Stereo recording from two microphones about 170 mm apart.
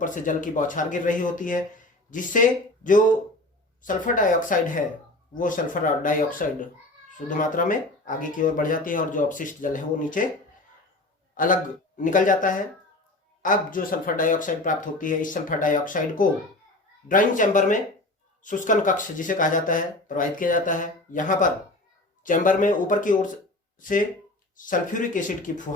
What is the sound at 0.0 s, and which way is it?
Speech, 50° left (ahead or behind).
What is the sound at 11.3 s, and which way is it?
Speech, 50° left (ahead or behind).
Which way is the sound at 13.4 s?
50° left (ahead or behind).